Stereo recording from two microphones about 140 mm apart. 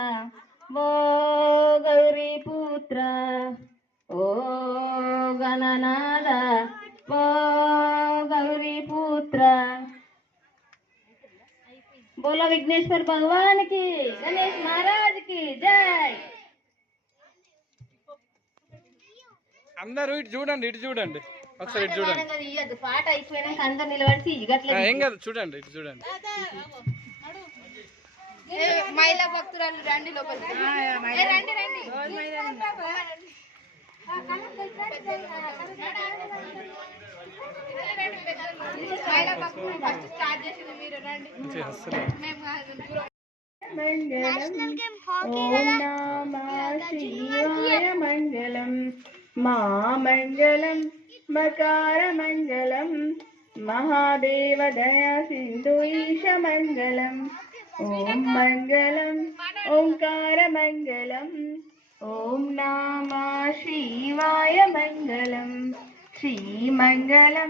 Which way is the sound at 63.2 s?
10° left (ahead or behind).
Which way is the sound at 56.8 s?
35° left (ahead or behind).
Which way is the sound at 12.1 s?
25° left (ahead or behind).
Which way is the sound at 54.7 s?
40° left (ahead or behind).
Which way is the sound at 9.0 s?
30° left (ahead or behind).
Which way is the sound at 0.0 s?
30° left (ahead or behind).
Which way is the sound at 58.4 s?
30° left (ahead or behind).